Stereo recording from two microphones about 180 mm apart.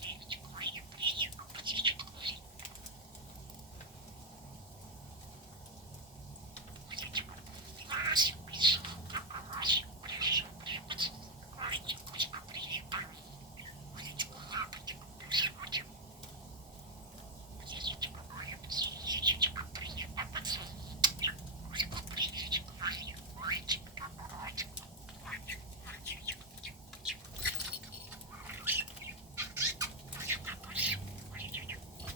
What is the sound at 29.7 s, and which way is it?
Bird, 10° right (ahead or behind).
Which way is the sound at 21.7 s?
25° right (ahead or behind).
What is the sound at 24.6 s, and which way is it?
Whispering, 20° right (ahead or behind).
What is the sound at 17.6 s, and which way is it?
Bird, 25° right (ahead or behind).